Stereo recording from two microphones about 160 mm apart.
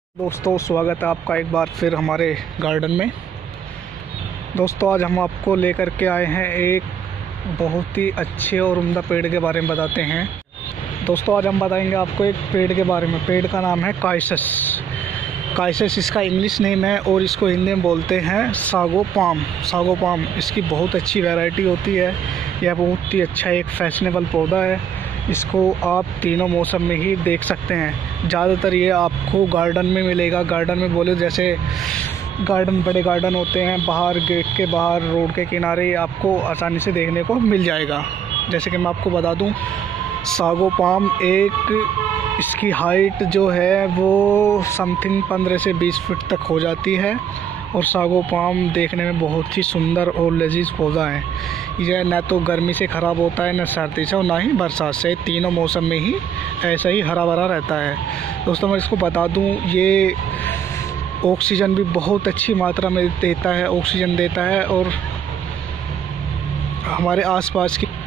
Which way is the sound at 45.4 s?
10° left (ahead or behind).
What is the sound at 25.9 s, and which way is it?
Speech, 10° left (ahead or behind).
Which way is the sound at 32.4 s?
20° left (ahead or behind).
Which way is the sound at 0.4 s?
20° left (ahead or behind).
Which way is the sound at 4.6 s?
15° left (ahead or behind).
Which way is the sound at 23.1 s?
10° left (ahead or behind).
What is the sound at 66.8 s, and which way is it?
Speech, 5° left (ahead or behind).